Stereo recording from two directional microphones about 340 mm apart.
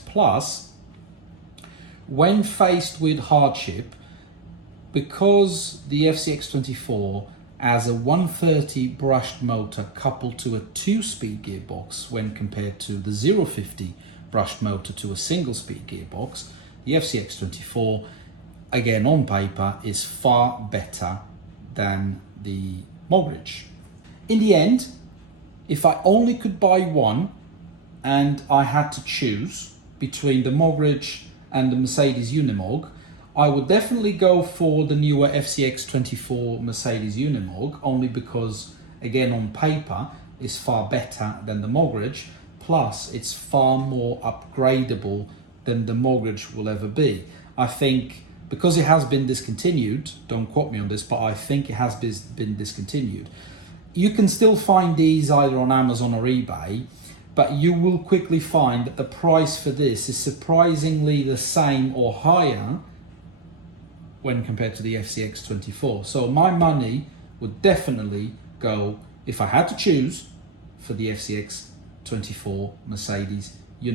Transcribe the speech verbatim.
Plus, when faced with hardship, because the F C X twenty-four as a one thirty brushed motor coupled to a two-speed gearbox when compared to the zero fifty brushed motor to a single-speed gearbox, the F C X twenty-four, again on paper, is far better than the Moggridge. In the end, if I only could buy one and I had to choose between the Moggridge and the Mercedes Unimog, I would definitely go for the newer F C X twenty-four Mercedes Unimog, only because, again, on paper, is far better than the Moggridge, plus it's far more upgradable than the Moggridge will ever be. I think, because it has been discontinued, don't quote me on this, but I think it has been discontinued. You can still find these either on Amazon or eBay, but you will quickly find that the price for this is surprisingly the same or higher when compared to the F C X twenty-four. So my money would definitely go, if I had to choose, for the F C X twenty-four Mercedes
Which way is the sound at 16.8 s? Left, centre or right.
Centre.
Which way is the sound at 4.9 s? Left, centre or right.
Centre.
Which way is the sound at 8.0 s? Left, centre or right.
Centre.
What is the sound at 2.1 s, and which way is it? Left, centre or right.
Speech, centre.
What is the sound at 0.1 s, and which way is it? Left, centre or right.
Speech, right.